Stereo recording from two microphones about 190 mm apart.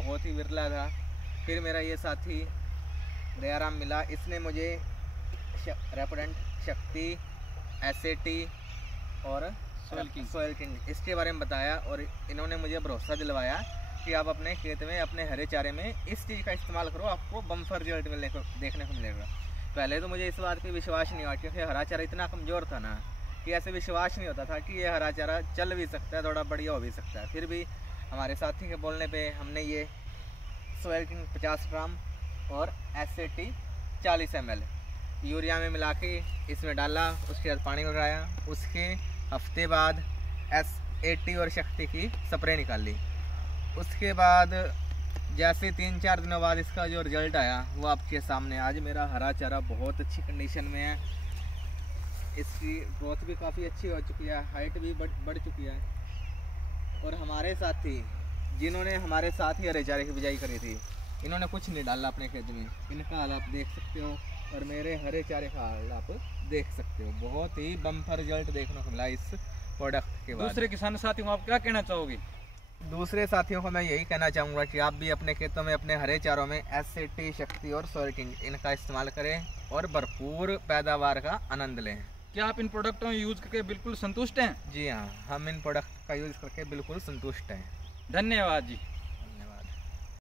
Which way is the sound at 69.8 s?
10° left (ahead or behind).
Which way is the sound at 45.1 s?
20° left (ahead or behind).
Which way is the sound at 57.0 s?
35° left (ahead or behind).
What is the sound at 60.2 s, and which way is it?
Cricket, centre (ahead or behind).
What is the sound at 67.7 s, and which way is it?
Speech, 35° right (ahead or behind).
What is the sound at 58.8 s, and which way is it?
Speech, 40° left (ahead or behind).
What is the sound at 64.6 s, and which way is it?
Speech, 50° right (ahead or behind).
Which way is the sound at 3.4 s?
15° left (ahead or behind).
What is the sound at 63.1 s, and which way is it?
Speech, 40° right (ahead or behind).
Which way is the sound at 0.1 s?
25° left (ahead or behind).